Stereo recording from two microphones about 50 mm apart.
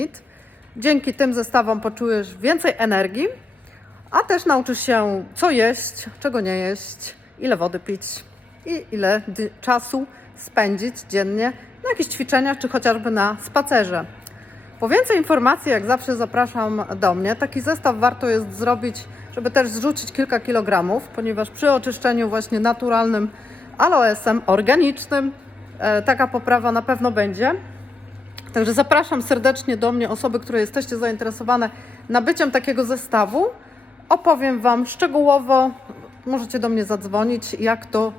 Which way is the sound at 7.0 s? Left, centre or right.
Right.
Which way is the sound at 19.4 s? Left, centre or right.
Right.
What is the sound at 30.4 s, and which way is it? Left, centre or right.
A woman's voice, right.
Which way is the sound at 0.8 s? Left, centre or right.
Right.